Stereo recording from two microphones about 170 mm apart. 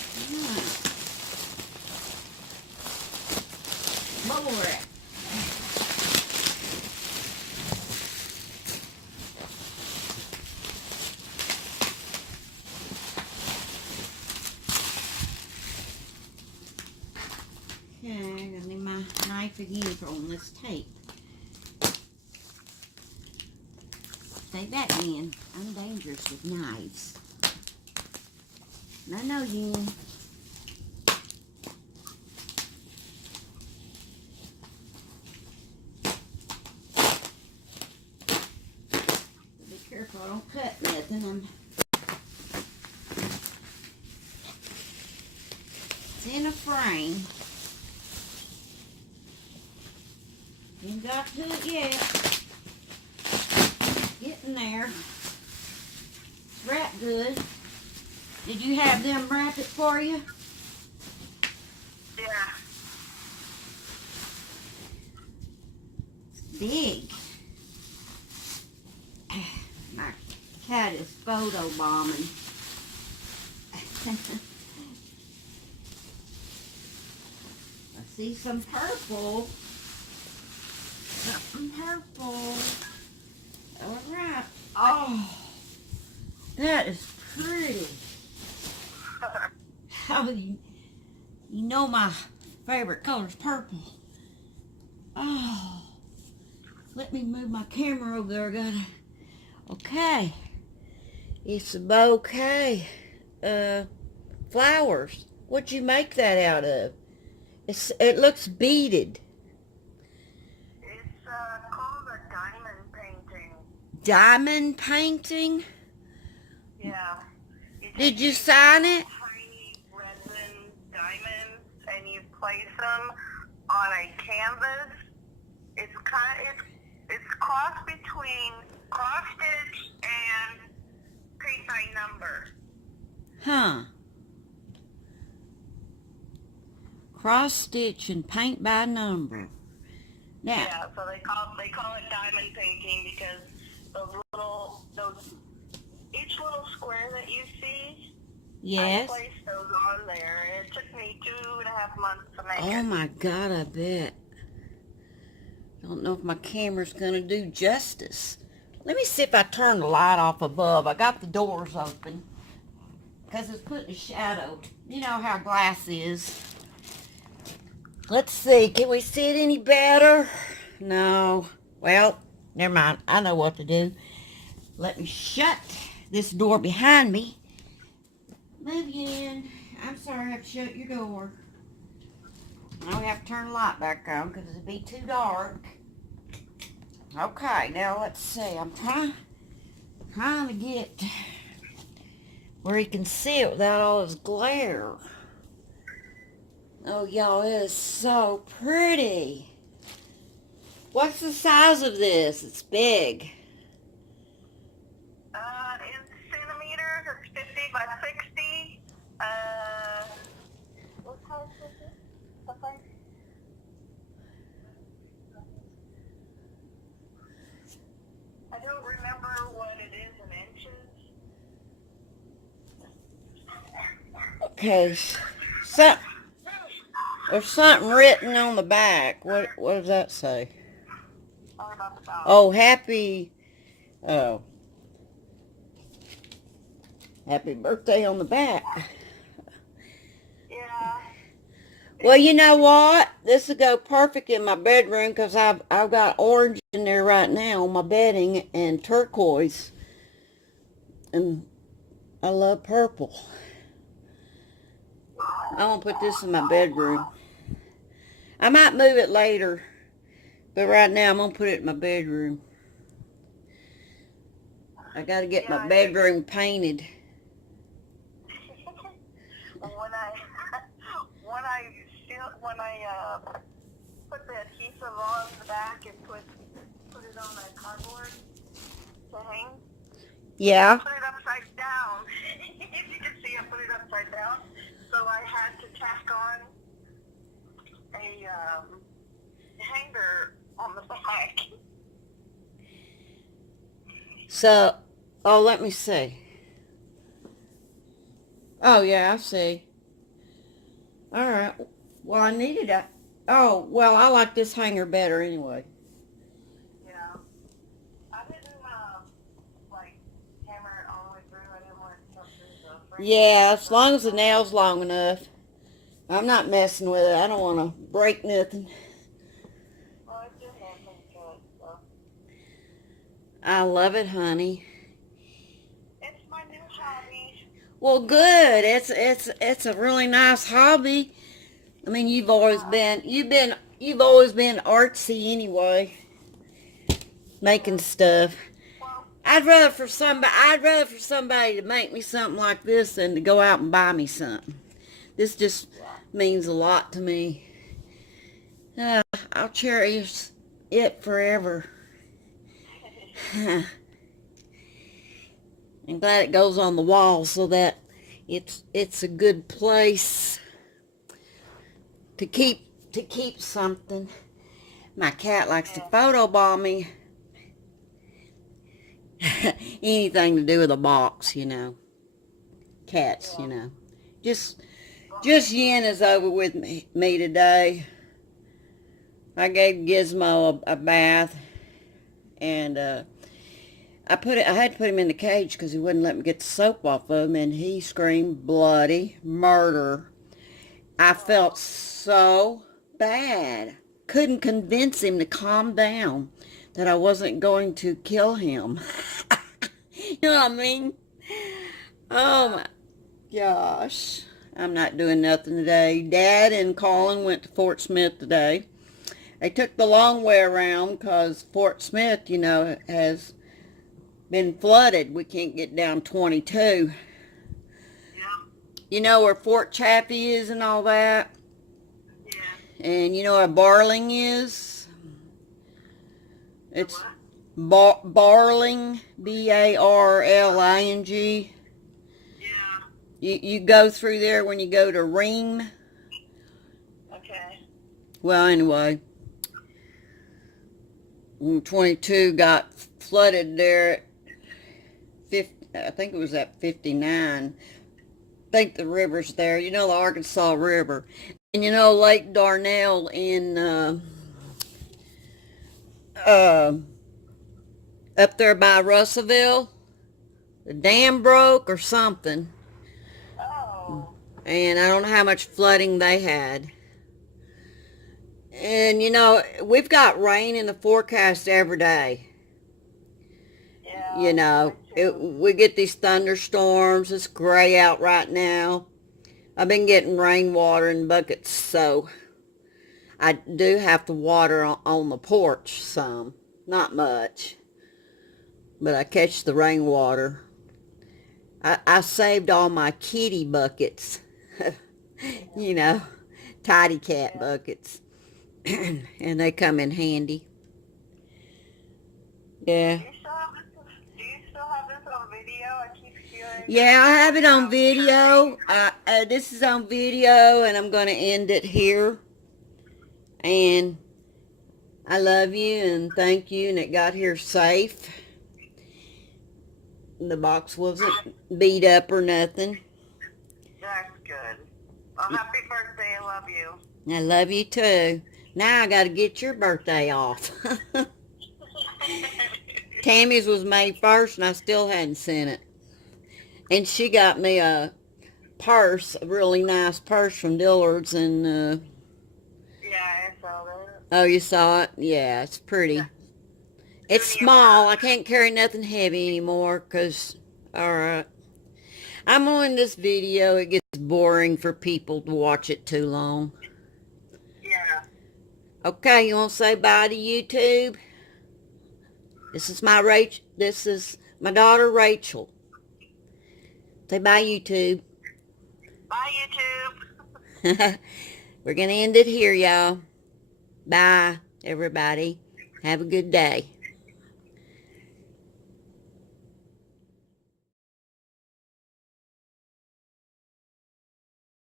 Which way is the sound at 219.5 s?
30° left (ahead or behind).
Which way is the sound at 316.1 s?
55° left (ahead or behind).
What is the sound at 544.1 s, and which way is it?
Speech, 60° left (ahead or behind).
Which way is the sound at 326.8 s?
60° left (ahead or behind).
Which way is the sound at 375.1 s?
65° left (ahead or behind).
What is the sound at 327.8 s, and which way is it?
A woman's voice, 50° left (ahead or behind).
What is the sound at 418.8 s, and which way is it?
Speech, 80° left.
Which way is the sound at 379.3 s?
45° left (ahead or behind).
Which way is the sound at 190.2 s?
20° left (ahead or behind).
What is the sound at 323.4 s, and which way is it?
A woman's voice, 55° left (ahead or behind).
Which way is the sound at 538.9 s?
50° left (ahead or behind).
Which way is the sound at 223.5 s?
30° left (ahead or behind).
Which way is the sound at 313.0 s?
35° left (ahead or behind).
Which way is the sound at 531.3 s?
30° left (ahead or behind).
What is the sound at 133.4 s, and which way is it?
Speech, 40° left (ahead or behind).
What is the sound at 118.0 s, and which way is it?
Speech, 70° left (ahead or behind).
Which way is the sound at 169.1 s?
55° left (ahead or behind).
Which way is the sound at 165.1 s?
Centre (ahead or behind).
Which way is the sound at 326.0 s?
40° left (ahead or behind).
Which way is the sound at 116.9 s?
30° right (ahead or behind).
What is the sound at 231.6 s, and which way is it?
Speech, 30° left (ahead or behind).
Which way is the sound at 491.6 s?
60° left (ahead or behind).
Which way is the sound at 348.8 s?
55° left (ahead or behind).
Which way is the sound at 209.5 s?
20° left (ahead or behind).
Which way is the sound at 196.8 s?
55° left (ahead or behind).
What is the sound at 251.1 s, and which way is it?
Speech, 40° left (ahead or behind).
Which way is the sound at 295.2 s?
50° left (ahead or behind).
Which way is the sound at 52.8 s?
30° left (ahead or behind).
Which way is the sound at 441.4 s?
90° left.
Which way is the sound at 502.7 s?
50° left (ahead or behind).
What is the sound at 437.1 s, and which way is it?
Telephone, 40° left (ahead or behind).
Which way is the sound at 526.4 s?
10° left (ahead or behind).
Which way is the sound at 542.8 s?
35° left (ahead or behind).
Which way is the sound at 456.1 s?
65° left (ahead or behind).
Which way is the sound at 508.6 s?
90° left.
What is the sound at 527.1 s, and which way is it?
Speech, 50° left (ahead or behind).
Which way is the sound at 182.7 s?
35° left (ahead or behind).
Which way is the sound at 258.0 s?
50° left (ahead or behind).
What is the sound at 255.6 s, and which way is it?
Speech, 50° left (ahead or behind).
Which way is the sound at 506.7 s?
70° left (ahead or behind).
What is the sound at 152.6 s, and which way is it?
Speech, 55° left (ahead or behind).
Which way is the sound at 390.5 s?
60° left (ahead or behind).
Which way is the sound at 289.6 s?
35° left (ahead or behind).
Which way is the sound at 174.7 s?
45° left (ahead or behind).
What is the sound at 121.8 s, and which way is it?
Telephone, 15° right (ahead or behind).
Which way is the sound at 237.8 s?
50° left (ahead or behind).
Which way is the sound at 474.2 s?
70° left (ahead or behind).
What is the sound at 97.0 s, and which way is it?
Speech, 35° left (ahead or behind).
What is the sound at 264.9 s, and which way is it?
Speech, 75° left (ahead or behind).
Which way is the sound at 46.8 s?
40° left (ahead or behind).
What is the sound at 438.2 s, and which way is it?
Speech, 75° left (ahead or behind).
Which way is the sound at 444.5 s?
65° left (ahead or behind).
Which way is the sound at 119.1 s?
35° right (ahead or behind).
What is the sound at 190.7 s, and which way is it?
Speech, 30° left (ahead or behind).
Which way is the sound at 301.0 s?
75° left (ahead or behind).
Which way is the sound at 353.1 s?
80° left.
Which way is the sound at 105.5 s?
50° left (ahead or behind).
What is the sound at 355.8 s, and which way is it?
Speech, 90° left.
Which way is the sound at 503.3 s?
30° left (ahead or behind).